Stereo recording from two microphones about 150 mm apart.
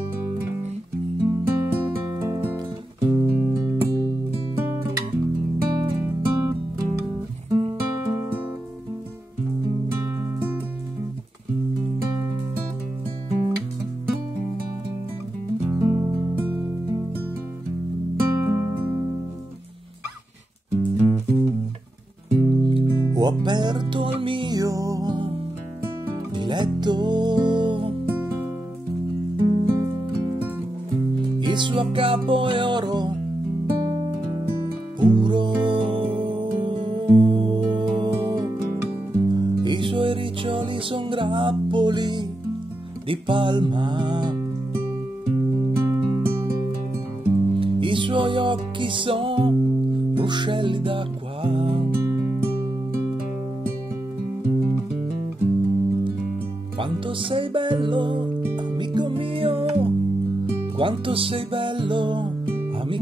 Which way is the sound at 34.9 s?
30° right (ahead or behind).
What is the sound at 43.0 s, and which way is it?
Music, 35° right (ahead or behind).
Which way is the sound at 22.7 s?
35° right (ahead or behind).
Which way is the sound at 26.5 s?
30° right (ahead or behind).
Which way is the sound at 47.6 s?
35° right (ahead or behind).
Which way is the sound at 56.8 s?
35° right (ahead or behind).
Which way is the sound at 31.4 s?
30° right (ahead or behind).